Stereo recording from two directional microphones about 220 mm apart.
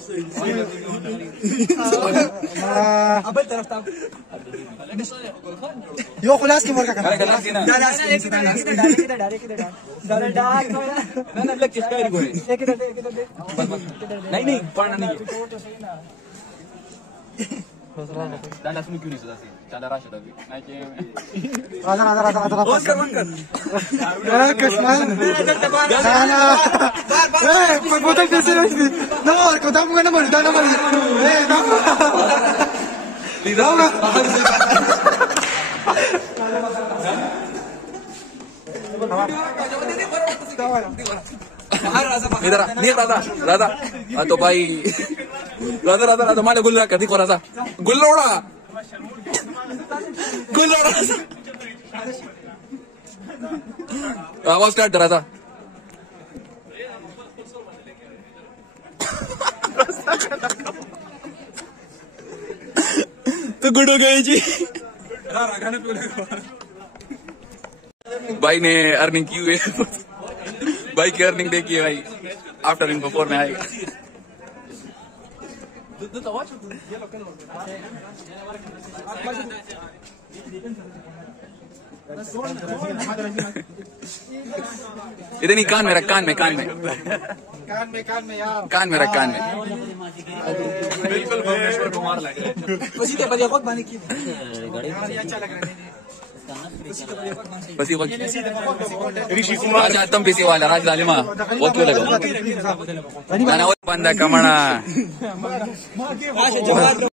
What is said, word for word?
Abel, taraf tao. यो खुलास की मोर का डाल एक इधर डाल इधर डाल इधर डाल डाल ना ना लग किसका एक इधर एक इधर नहीं नहीं पढ़ना नहीं डाल असं क्यों नहीं सदासी चादर राशा दबी नाही के आजा आजा आजा आजा बस कर बंद कर कस्मान ना ए कोई बोतल कैसे रखी ना और को दाम का नंबर दाना नंबर ए दाम लीदाओ ना इधर नीक राजा राजा तो भाई राजा राजा राजा माले गुल्ला कर दिखो राजा गुल्लोड़ा गुल्लोड़ा आवाज काट राजा तो गुड हो गई जी भाई ने अर्निंग की हुई है भाई की अर्निंग देखिए भाई आफ्टर इन फोर में आएगा इधर नहीं कान में रख कान में कान में कान में कान में यार कान में रख कान में बिल्कुल भुवनेश्वर कुमार लग रहा है उसी के बढ़िया बहुत बनी की अच्छा लग रहा है पसी ऋषि कुमार जातम पीसी वाला राज लालिमा वो क्यों लगा ना और बंदा कमना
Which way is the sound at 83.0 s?
10° right (ahead or behind).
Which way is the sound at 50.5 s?
35° right (ahead or behind).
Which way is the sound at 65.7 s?
50° right (ahead or behind).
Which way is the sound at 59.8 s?
10° right (ahead or behind).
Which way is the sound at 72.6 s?
10° right (ahead or behind).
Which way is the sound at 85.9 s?
10° right (ahead or behind).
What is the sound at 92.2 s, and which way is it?
A man's voice, 20° right (ahead or behind).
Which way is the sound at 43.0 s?
10° right (ahead or behind).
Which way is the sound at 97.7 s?
15° right (ahead or behind).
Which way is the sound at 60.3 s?
10° right (ahead or behind).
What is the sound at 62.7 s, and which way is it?
Cough, 15° right (ahead or behind).